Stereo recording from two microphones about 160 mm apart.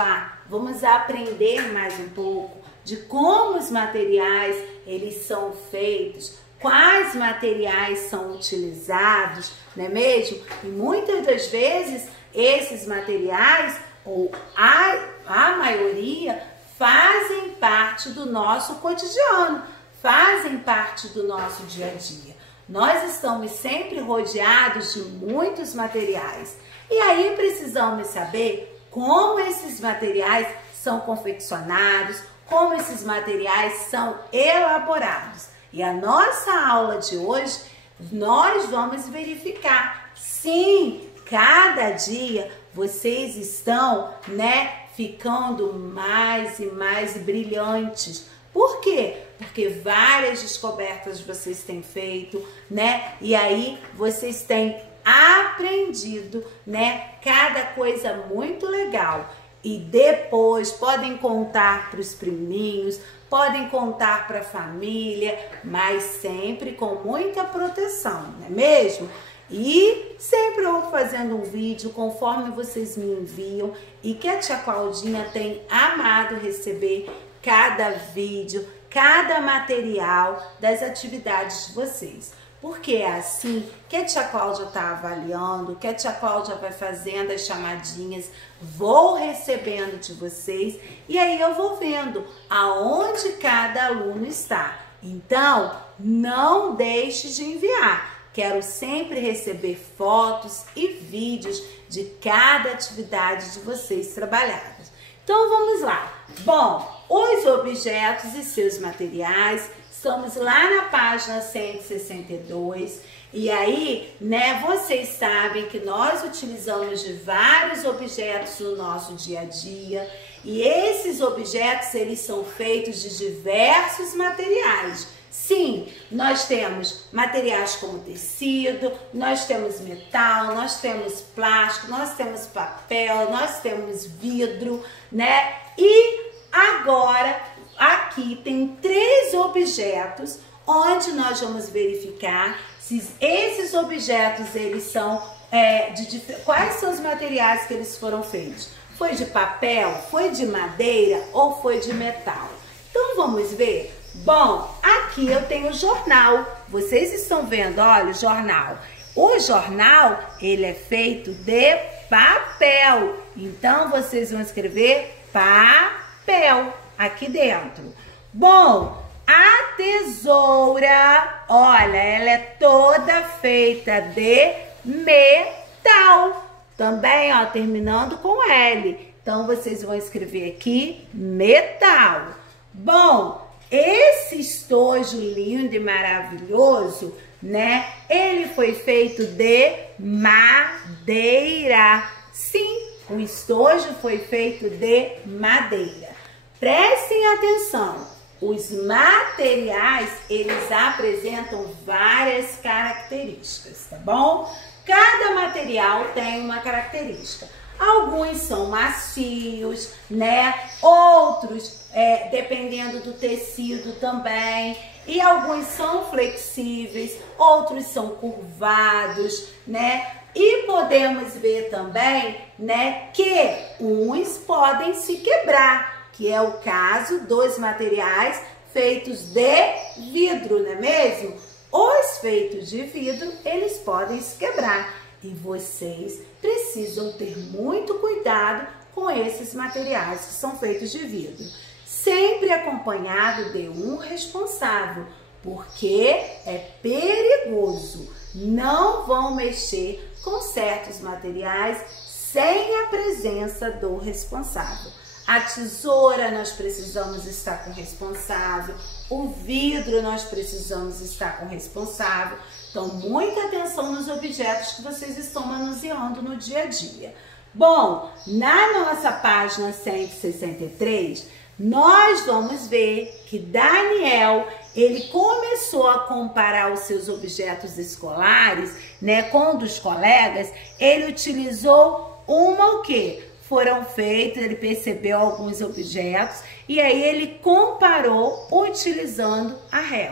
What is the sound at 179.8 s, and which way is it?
Speech, 60° right (ahead or behind).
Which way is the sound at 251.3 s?
25° right (ahead or behind).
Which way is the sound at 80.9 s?
30° right (ahead or behind).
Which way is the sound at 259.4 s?
35° right (ahead or behind).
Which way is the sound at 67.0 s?
25° right (ahead or behind).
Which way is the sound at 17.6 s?
35° right (ahead or behind).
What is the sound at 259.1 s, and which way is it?
Child singing, 45° right (ahead or behind).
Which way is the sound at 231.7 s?
35° right (ahead or behind).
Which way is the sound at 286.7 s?
75° right (ahead or behind).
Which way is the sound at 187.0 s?
65° right (ahead or behind).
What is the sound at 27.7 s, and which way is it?
A woman's voice, 40° right (ahead or behind).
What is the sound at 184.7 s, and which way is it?
Speech, 80° right.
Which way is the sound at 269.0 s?
45° right (ahead or behind).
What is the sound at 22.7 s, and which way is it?
A woman's voice, 35° right (ahead or behind).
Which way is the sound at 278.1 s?
65° right (ahead or behind).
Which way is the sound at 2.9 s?
45° right (ahead or behind).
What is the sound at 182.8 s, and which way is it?
A woman's voice, 75° right (ahead or behind).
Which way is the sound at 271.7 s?
50° right (ahead or behind).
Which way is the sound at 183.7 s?
90° right.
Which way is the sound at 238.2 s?
35° right (ahead or behind).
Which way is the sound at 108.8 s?
35° right (ahead or behind).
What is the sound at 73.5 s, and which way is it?
A woman's voice, 25° right (ahead or behind).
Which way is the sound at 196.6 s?
45° right (ahead or behind).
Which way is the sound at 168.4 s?
80° right.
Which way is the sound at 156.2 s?
65° right (ahead or behind).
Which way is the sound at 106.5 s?
35° right (ahead or behind).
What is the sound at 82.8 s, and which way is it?
A woman's voice, 30° right (ahead or behind).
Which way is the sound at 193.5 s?
55° right (ahead or behind).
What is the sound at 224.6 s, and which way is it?
Speech, 30° right (ahead or behind).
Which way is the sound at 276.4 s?
70° right (ahead or behind).